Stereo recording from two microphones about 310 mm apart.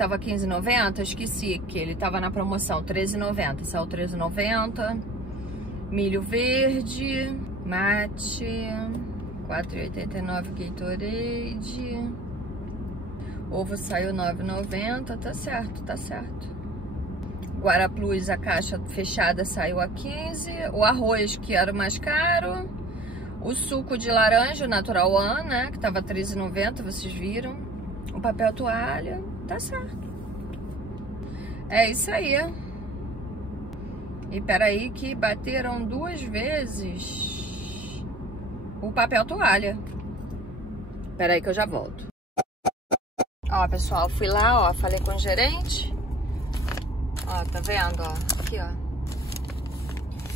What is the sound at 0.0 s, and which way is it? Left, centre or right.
Speech, centre.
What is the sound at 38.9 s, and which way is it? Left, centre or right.
Speech, centre.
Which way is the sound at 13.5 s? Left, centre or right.
Centre.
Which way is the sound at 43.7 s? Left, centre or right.
Centre.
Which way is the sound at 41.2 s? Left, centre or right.
Centre.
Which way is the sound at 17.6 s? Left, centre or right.
Centre.